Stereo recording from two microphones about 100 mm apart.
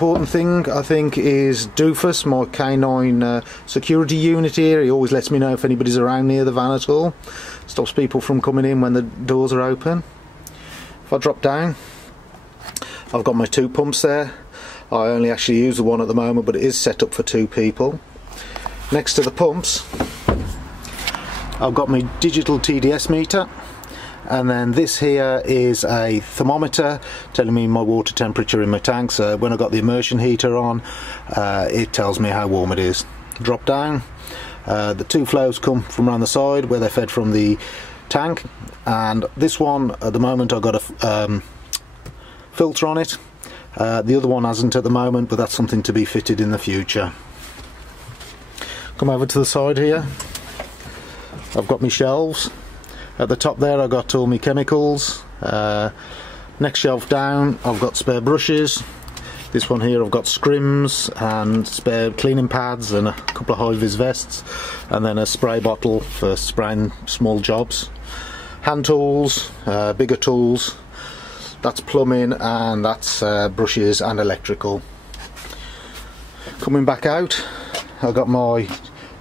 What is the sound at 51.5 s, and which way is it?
A man's voice, 25° left (ahead or behind).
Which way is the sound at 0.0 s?
5° left (ahead or behind).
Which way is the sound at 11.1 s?
5° left (ahead or behind).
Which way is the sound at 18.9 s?
Centre (ahead or behind).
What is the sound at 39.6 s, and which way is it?
A man's voice, 15° left (ahead or behind).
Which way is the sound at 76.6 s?
5° left (ahead or behind).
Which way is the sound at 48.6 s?
20° left (ahead or behind).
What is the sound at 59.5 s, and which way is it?
Speech, 15° left (ahead or behind).